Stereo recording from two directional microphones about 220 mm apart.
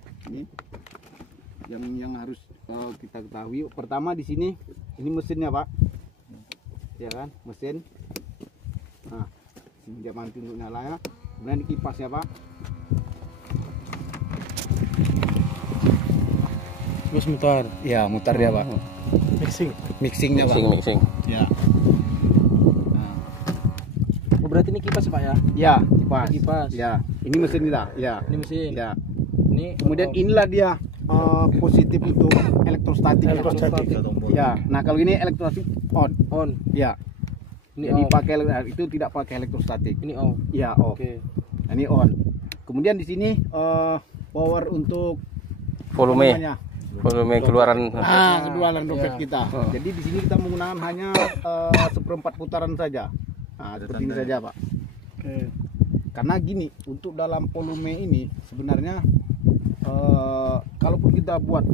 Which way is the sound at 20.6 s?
20° left (ahead or behind).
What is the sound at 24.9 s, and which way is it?
Speech, centre (ahead or behind).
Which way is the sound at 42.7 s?
10° left (ahead or behind).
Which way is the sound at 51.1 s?
20° left (ahead or behind).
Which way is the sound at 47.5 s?
20° left (ahead or behind).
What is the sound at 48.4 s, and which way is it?
Speech, 20° left (ahead or behind).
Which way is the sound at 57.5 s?
35° left (ahead or behind).